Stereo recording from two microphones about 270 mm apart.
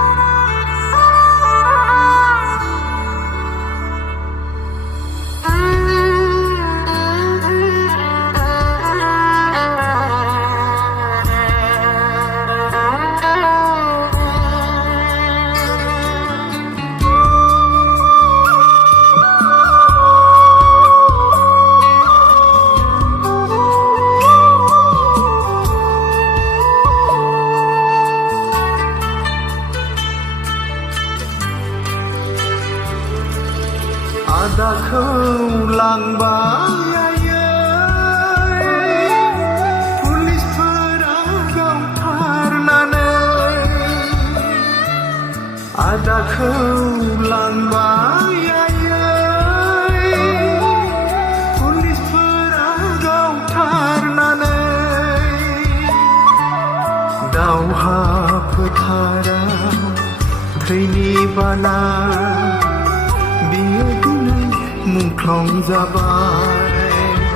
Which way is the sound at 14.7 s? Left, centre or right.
Left.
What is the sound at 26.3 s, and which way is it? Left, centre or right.
Music, right.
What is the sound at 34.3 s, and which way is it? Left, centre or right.
Music, centre.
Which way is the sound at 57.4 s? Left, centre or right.
Centre.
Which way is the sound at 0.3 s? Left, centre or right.
Left.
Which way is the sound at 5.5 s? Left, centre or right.
Centre.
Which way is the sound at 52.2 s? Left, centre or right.
Left.